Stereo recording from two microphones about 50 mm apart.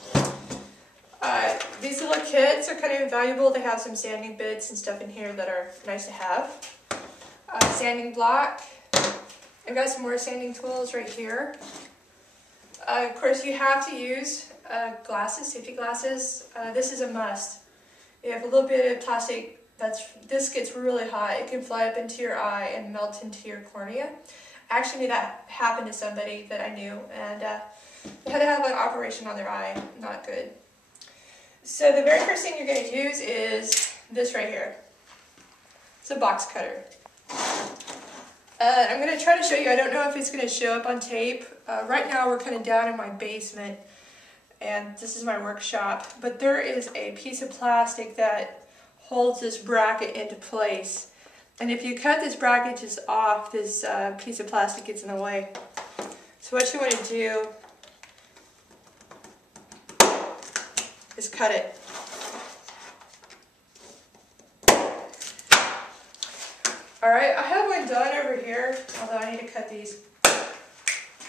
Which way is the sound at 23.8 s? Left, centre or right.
Centre.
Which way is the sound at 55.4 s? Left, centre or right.
Centre.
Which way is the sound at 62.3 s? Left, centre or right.
Centre.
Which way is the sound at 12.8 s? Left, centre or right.
Centre.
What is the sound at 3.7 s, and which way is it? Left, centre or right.
A woman's voice, centre.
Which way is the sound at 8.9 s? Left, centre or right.
Centre.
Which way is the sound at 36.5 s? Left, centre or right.
Centre.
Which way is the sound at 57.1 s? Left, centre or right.
Centre.